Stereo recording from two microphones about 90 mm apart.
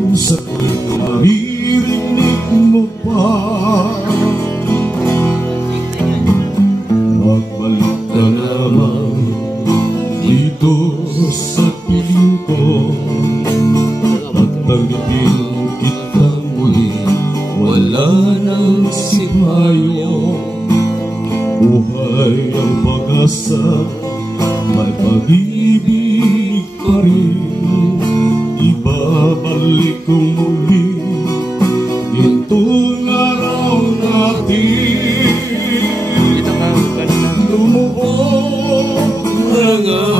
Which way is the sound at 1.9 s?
35° left (ahead or behind).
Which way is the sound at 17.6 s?
70° right (ahead or behind).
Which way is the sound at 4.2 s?
25° left (ahead or behind).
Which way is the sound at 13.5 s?
35° left (ahead or behind).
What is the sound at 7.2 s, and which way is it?
Music, 40° left (ahead or behind).